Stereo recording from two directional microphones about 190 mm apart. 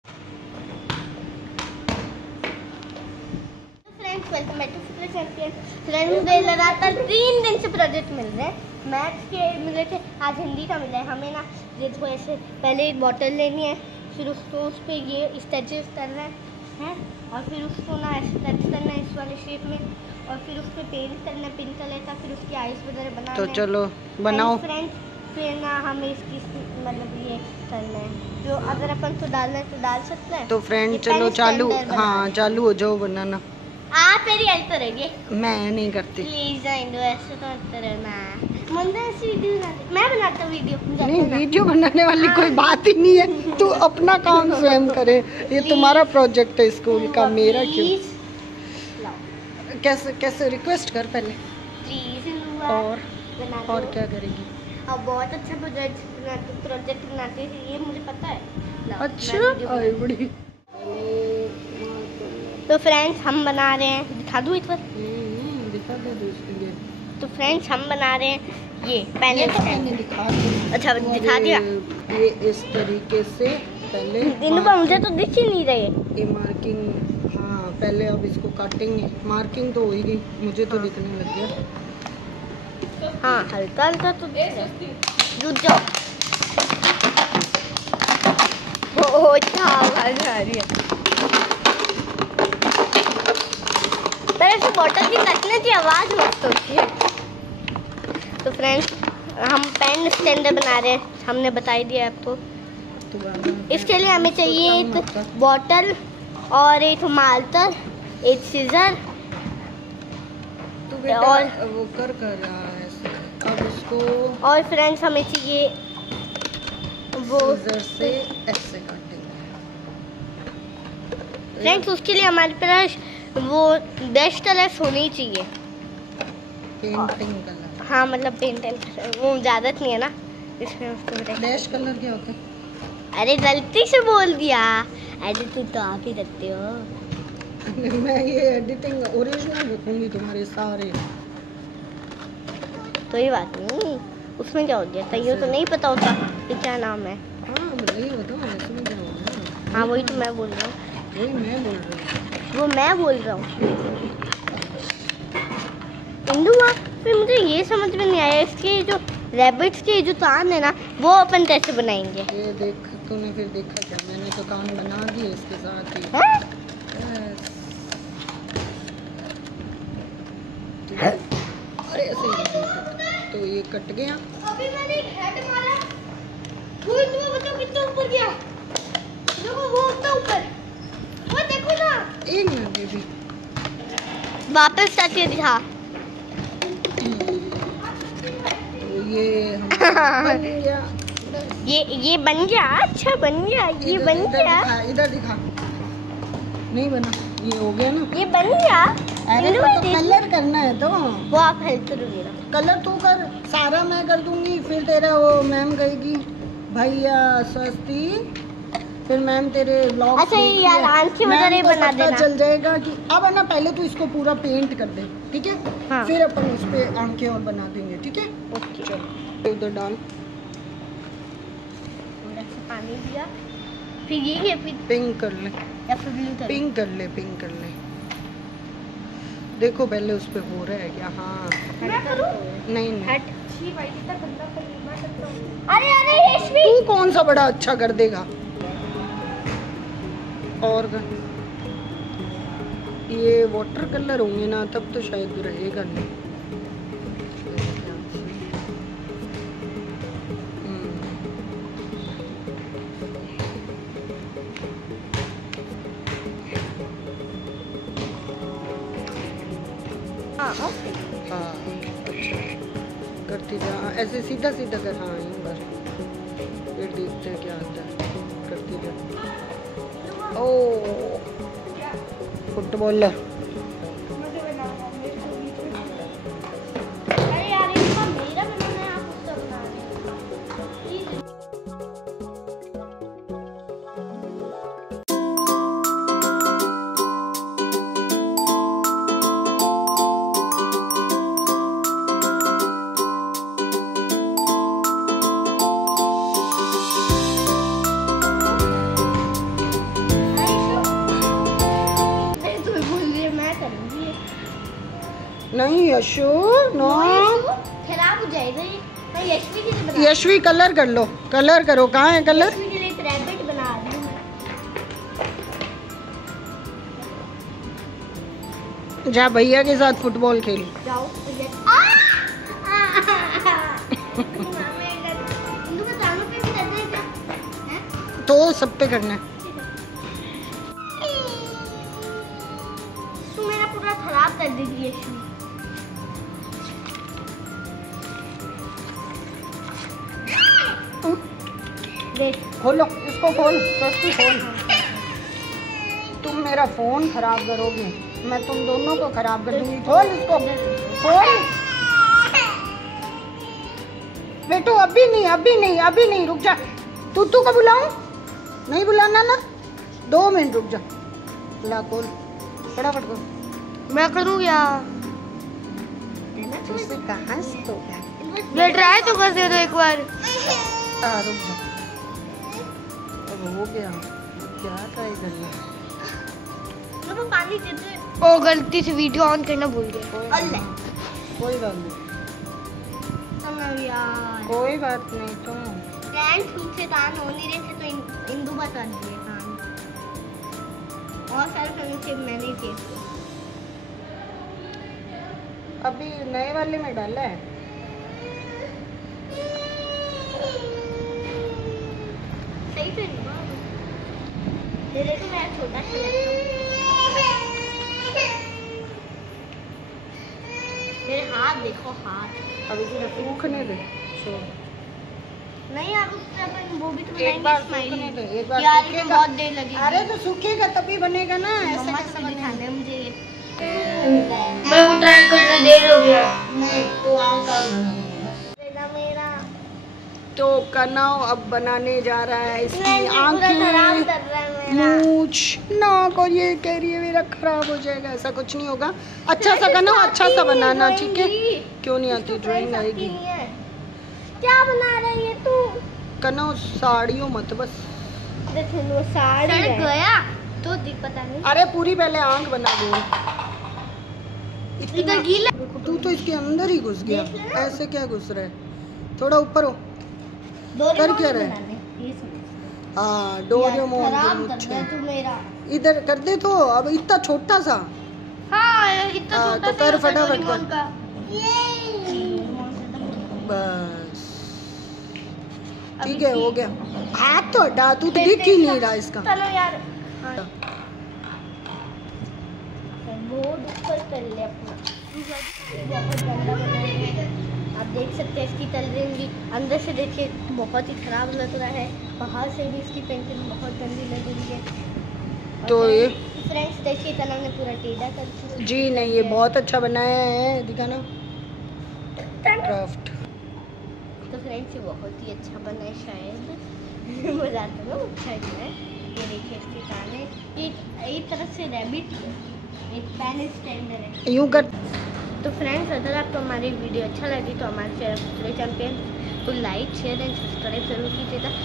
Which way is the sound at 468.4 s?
Centre (ahead or behind).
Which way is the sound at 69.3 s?
40° right (ahead or behind).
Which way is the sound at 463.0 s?
15° left (ahead or behind).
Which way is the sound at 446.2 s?
5° left (ahead or behind).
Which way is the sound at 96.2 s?
20° right (ahead or behind).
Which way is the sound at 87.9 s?
20° right (ahead or behind).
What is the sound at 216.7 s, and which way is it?
A woman's voice, 35° right (ahead or behind).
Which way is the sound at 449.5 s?
5° right (ahead or behind).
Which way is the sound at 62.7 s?
5° left (ahead or behind).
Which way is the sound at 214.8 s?
45° right (ahead or behind).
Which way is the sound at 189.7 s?
5° right (ahead or behind).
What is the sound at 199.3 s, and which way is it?
Speech, 35° right (ahead or behind).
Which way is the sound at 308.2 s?
20° right (ahead or behind).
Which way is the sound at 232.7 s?
5° left (ahead or behind).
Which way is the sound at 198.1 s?
30° left (ahead or behind).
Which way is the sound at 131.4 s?
50° right (ahead or behind).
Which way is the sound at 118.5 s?
60° right (ahead or behind).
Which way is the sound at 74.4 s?
10° left (ahead or behind).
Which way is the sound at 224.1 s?
Centre (ahead or behind).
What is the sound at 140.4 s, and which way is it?
A woman's voice, 50° right (ahead or behind).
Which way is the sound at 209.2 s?
30° right (ahead or behind).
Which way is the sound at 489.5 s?
30° right (ahead or behind).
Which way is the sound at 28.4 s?
15° right (ahead or behind).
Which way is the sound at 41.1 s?
5° left (ahead or behind).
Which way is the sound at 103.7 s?
10° left (ahead or behind).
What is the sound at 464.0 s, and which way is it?
A woman's voice, 40° left (ahead or behind).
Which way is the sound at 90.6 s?
25° right (ahead or behind).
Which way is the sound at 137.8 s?
50° right (ahead or behind).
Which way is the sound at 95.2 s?
Centre (ahead or behind).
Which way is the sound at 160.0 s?
15° right (ahead or behind).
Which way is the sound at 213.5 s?
35° right (ahead or behind).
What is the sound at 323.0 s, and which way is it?
Music, 25° right (ahead or behind).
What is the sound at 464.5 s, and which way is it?
A woman's voice, 15° left (ahead or behind).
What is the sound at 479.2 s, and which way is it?
A woman's voice, 30° left (ahead or behind).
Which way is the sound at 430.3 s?
5° left (ahead or behind).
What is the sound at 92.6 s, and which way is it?
Tap, 25° right (ahead or behind).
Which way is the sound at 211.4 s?
10° right (ahead or behind).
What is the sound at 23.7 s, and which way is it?
Speech, 5° right (ahead or behind).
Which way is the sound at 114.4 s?
10° left (ahead or behind).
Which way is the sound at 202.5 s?
35° right (ahead or behind).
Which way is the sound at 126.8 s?
55° right (ahead or behind).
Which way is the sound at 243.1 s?
10° left (ahead or behind).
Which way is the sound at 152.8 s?
15° right (ahead or behind).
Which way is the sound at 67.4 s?
Centre (ahead or behind).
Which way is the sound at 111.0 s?
5° left (ahead or behind).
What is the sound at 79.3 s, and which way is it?
Speech, 60° right (ahead or behind).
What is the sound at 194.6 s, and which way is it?
Speech, 60° right (ahead or behind).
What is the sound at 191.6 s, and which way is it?
A woman's voice, 5° left (ahead or behind).